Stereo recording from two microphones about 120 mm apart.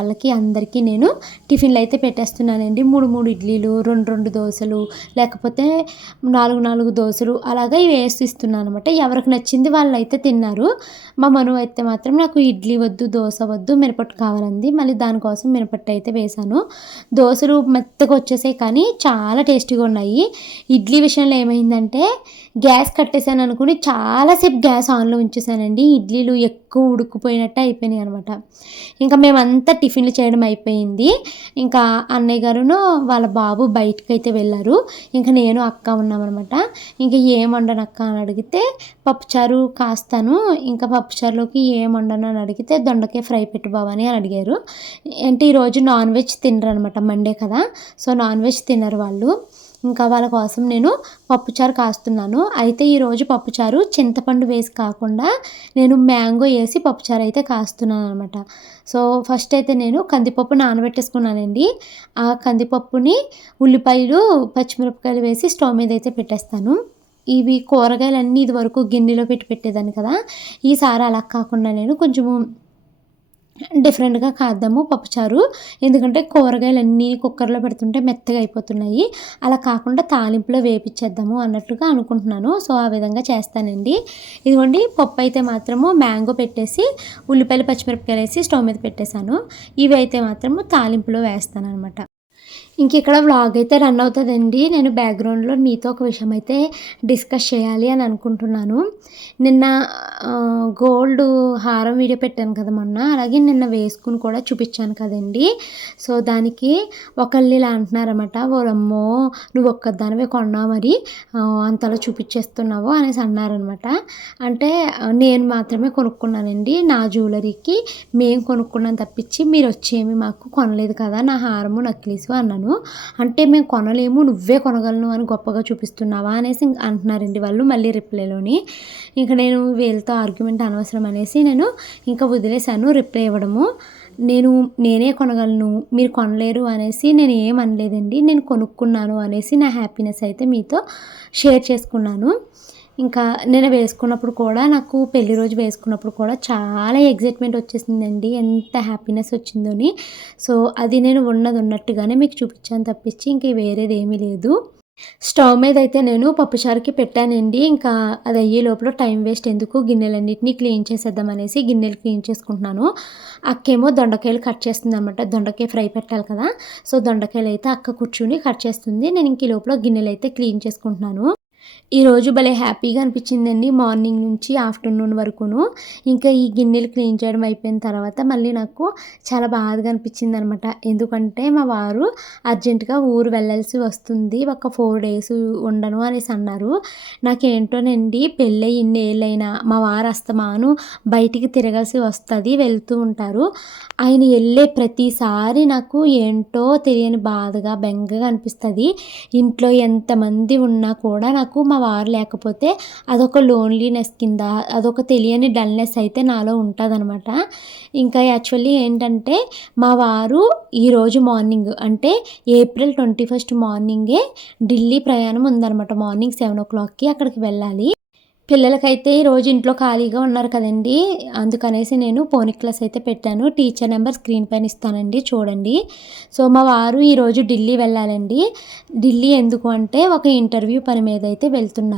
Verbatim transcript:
వాళ్ళకి అందరికీ నేను టిఫిన్లు అయితే పెట్టేస్తున్నానండి. మూడు మూడు ఇడ్లీలు, రెండు రెండు దోశలు, లేకపోతే నాలుగు నాలుగు దోశలు అలాగా వేసి ఇస్తున్నాను అనమాట. ఎవరికి నచ్చింది వాళ్ళు అయితే తిన్నారు. మా మనువు అయితే మాత్రం నాకు ఇడ్లీ వద్దు, దోశ వద్దు, మినపట్టు కావాలంది. మళ్ళీ దానికోసం మినపట్టు అయితే వేశాను. దోశలు మెత్తగా వచ్చేసాయి కానీ చాలా టేస్టీగా ఉన్నాయి. ఇడ్లీ విషయంలో ఏమైందంటే గ్యాస్ కట్టేసాను అనుకుని చాలాసేపు గ్యాస్ ఆన్లో ఉంచేసానండి. ఇడ్లీలు ఎక్కువ ఉడుకుపోయినట్టు అయిపోయినాయి అనమాట. ఇంకా మేమంతా టిఫిన్లు చేయడం అయిపోయింది. ఇంకా అన్నయ్య గారును వాళ్ళ బాబు బయటకు అయితే వెళ్ళారు. ఇంకా నేను అక్క ఉన్నామన్నమాట. ఇంకా ఏం వండను అక్క అని అడిగితే పప్పుచారు కాస్తాను, ఇంకా పప్పుచారులోకి ఏం వండను అని అడిగితే దొండకాయ ఫ్రై పెట్టు బావని అని అడిగారు. అంటే ఈరోజు నాన్ వెజ్ తినరు అనమాట, మండే కదా, సో నాన్ వెజ్ తినరు వాళ్ళు. ఇంకా వాళ్ళ కోసం నేను పప్పుచారు కాస్తున్నాను. అయితే ఈరోజు పప్పుచారు చింతపండు వేసి కాకుండా నేను మ్యాంగో వేసి పప్పుచారు అయితే కాస్తున్నాను అనమాట. సో ఫస్ట్ అయితే నేను కందిపప్పు నానబెట్టేసుకున్నానండి. ఆ కందిపప్పుని ఉల్లిపాయలు పచ్చిమిరపకాయలు వేసి స్టవ్ మీద అయితే పెట్టేస్తాను. ఇవి కూరగాయలన్నీ ఇది వరకు గిన్నెలో పెట్టి పెట్టేదాన్ని కదా, ఈసారి అలా కాకుండా నేను కొంచెము డిఫరెంట్గా కాద్దాము పప్పుచారు. ఎందుకంటే కూరగాయలు అన్నీ కుక్కర్లో పెడుతుంటే మెత్తగా అయిపోతున్నాయి, అలా కాకుండా తాలింపులో వేపించేద్దాము అన్నట్లుగా అనుకుంటున్నాను. సో ఆ విధంగా చేస్తానండి. ఇదిగోండి పప్పు అయితే మాత్రము మ్యాంగో పెట్టేసి ఉల్లిపాయలు పచ్చిమిరపకాయలు వేసి స్టవ్ మీద పెట్టేశాను. ఇవి అయితే మాత్రము తాలింపులో వేస్తాను అనమాట. ఇంక ఇక్కడ వ్లాగ్ అయితే రన్ అవుతుందండి. నేను బ్యాక్గ్రౌండ్లో మీతో ఒక విషయం అయితే డిస్కస్ చేయాలి అని అనుకుంటున్నాను. నిన్న గోల్డ్ హారం వీడియో పెట్టాను కదా మొన్న, అలాగే నిన్న వేసుకుని కూడా చూపించాను కదండి. సో దానికి ఒకళ్ళు ఇలా అంటున్నారన్నమాట, ఓరమ్మో నువ్వు ఒక్కదానివే కొన్నావు మరి అంతలా చూపించేస్తున్నావు అనేసి అన్నారనమాట. అంటే నేను మాత్రమే కొనుక్కున్నానండి, నా జ్యువెలరీకి మేము కొనుక్కున్నాను తప్పించి మీరు వచ్చేమి మాకు కొనలేదు కదా నా హారము నక్లీసు అన్నాను. అంటే మేము కొనలేము, నువ్వే కొనగలను అని గొప్పగా చూపిస్తున్నావా అనేసి అంటున్నారండి వాళ్ళు మళ్ళీ రిప్లైలోని. ఇంకా నేను వీళ్ళతో ఆర్గ్యుమెంట్ అనవసరం అనేసి నేను ఇంకా వదిలేశాను రిప్లై ఇవ్వడము. నేను నేనే కొనగలను మీరు కొనలేరు అనేసి నేను ఏమనలేదండి, నేను కొనుక్కున్నాను అనేసి నా హ్యాపీనెస్ అయితే మీతో షేర్ చేసుకున్నాను. ఇంకా నేను వేసుకున్నప్పుడు కూడా నాకు పెళ్లి రోజు వేసుకున్నప్పుడు కూడా చాలా ఎగ్జైట్మెంట్ వచ్చేసిందండి, ఎంత హ్యాపీనెస్ వచ్చిందని. సో అది నేను ఉన్నది ఉన్నట్టుగానే మీకు చూపించాను తప్పించి ఇంక వేరేది ఏమీ లేదు. స్టవ్ మీద అయితే నేను పప్పుచారుకి పెట్టానండి. ఇంకా అది అయ్యే లోపల టైం వేస్ట్ ఎందుకు, గిన్నెలన్నింటినీ క్లీన్ చేసేద్దాం అనేసి గిన్నెలు క్లీన్ చేసుకుంటున్నాను. అక్కేమో దొండకాయలు కట్ చేస్తుంది అనమాట, దొండకాయ ఫ్రై పెట్టాలి కదా. సో దొండకాయలు అయితే అక్క కూర్చుని కట్ చేస్తుంది, నేను ఇంక ఈ లోపల గిన్నెలు అయితే క్లీన్ చేసుకుంటున్నాను. ఈరోజు భలే హ్యాపీగా అనిపించిందండి మార్నింగ్ నుంచి ఆఫ్టర్నూన్ వరకును. ఇంకా ఈ గిన్నెలు క్లీన్ చేయడం అయిపోయిన తర్వాత మళ్ళీ నాకు చాలా బాధగా అనిపించింది అనమాట. ఎందుకంటే మా వారు అర్జెంటుగా ఊరు వెళ్ళాల్సి వస్తుంది, ఒక ఫోర్ డేస్ ఉండను అనేసి అన్నారు. నాకేంటోనండి పెళ్ళి ఇన్ని ఏళ్ళైనా మా వారు అస్తమాను బయటికి తిరగాల్సి వస్తుంది, వెళ్తూ ఉంటారు. ఆయన వెళ్ళే ప్రతిసారి నాకు ఏంటో తెలియని బాధగా బెంగగా అనిపిస్తుంది. ఇంట్లో ఎంతమంది ఉన్నా కూడా నాకు మా వారు లేకపోతే అదొక లోన్లీనెస్ కింద, అదొక తెలియని డల్నెస్ అయితే నాలో ఉంటుందన్నమాట. ఇంకా యాక్చువల్లీ ఏంటంటే మా వారు ఈరోజు మార్నింగ్ అంటే ఏప్రిల్ ట్వంటీ ఫస్ట్ మార్నింగే ఢిల్లీ ప్రయాణం ఉందన్నమాట. మార్నింగ్ సెవెన్ ఓ క్లాక్కి అక్కడికి వెళ్ళాలి. పిల్లలకైతే ఈరోజు ఇంట్లో ఖాళీగా ఉన్నారు కదండి, అందుకనేసి నేను పోనీ క్లాస్ అయితే పెట్టాను. టీచర్ నెంబర్ స్క్రీన్ పైన ఇస్తానండి చూడండి. సో మా వారు ఈరోజు ఢిల్లీ వెళ్ళాలండి. ఢిల్లీ ఎందుకు అంటే ఒక ఇంటర్వ్యూ పని మీద అయితే వెళ్తున్నారు.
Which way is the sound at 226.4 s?
35° right (ahead or behind).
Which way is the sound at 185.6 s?
35° right (ahead or behind).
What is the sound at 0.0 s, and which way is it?
A woman's voice, 40° right (ahead or behind).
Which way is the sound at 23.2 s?
35° right (ahead or behind).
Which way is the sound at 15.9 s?
55° right (ahead or behind).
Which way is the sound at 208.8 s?
50° right (ahead or behind).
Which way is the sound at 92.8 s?
35° right (ahead or behind).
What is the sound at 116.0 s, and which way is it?
A woman's voice, 35° right (ahead or behind).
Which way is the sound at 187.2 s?
50° right (ahead or behind).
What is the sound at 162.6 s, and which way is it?
A woman's voice, 50° right (ahead or behind).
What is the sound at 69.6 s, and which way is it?
Speech, 50° right (ahead or behind).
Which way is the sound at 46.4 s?
45° right (ahead or behind).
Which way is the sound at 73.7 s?
40° right (ahead or behind).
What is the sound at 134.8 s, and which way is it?
Speech, 50° right (ahead or behind).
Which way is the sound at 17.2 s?
35° right (ahead or behind).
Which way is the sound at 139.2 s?
45° right (ahead or behind).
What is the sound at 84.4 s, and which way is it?
Speech, 45° right (ahead or behind).